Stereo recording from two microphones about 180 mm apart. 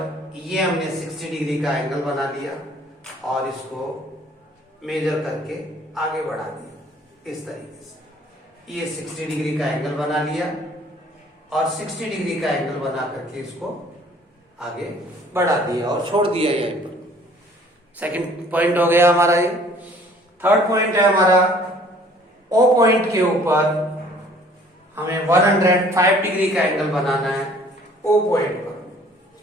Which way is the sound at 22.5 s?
20° right (ahead or behind).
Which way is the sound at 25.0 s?
15° right (ahead or behind).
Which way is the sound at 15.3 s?
20° right (ahead or behind).